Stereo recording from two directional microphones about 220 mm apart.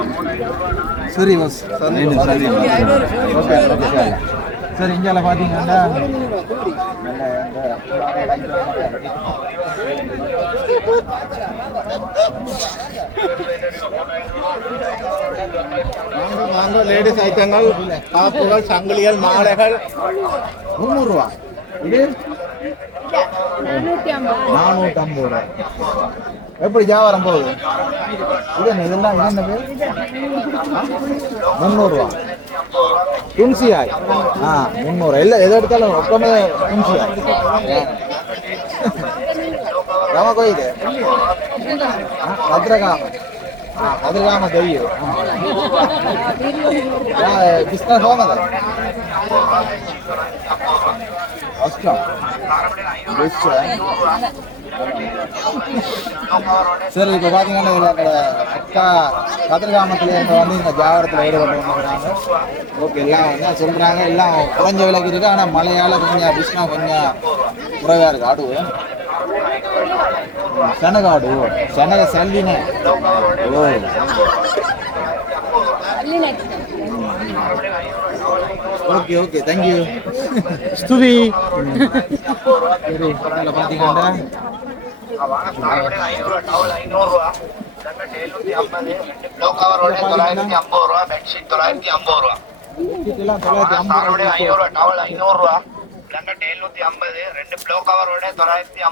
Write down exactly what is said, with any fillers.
சரி பஸ் சரி சரி ஓகே ஓகே சார் இந்தியாவில் பார்த்தீங்கன்னா வாங்க லேடிஸ் ஐட்டங்கள் காப்புகள் சங்கிலிகள் மாலைகள் முந்நூறுரூவா இது நானூற்றி ஐம்பது ரூபா எப்படி வியாபாரம் போகுது இது என்ன இதெல்லாம் இது என்னது முந்நூறுரூவா துன்சியாய் ஆ முந்நூறு எல்லாம் எதை எடுத்தாலும் ரொக்கமே துன்சியாய் ரம கோயில் பத்ரகாம பத்ரகாம தெய்யம் பிஸ்னஸ் ಹೋಗದ ಅಷ್ಟ சார் இப்போ பார்த்தீங்கன்னா எங்களோட அக்கா கதிர்காமத்தில் இப்போ வந்து இந்த ஜாகரத்தில் ஈடுபட்டுறாங்க ஓகே எல்லாம் என்ன சொல்கிறாங்க எல்லாம் குறைஞ்ச விலைக்கு இருக்குது ஆனால் மழையால் கொஞ்சம் பிஸ்னஸ் கொஞ்சம் குறைவாக இருக்குது ஆடு శనగాడు శనగ సల్లినే ஓகே ஓகே தேங்க்யூ ஸ்துதி சரி இதில் பார்த்தீங்கன்னா தொள்ளாயிரத்தி ஐம்பது ரூபா ரெண்டு பிளோ கவரோட தொள்ளாயிரத்தி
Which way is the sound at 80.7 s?
5° left (ahead or behind).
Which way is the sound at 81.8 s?
15° right (ahead or behind).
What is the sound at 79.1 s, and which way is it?
Speech, 55° left (ahead or behind).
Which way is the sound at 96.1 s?
35° right (ahead or behind).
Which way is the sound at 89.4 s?
20° right (ahead or behind).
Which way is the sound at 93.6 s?
20° right (ahead or behind).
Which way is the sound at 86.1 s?
25° left (ahead or behind).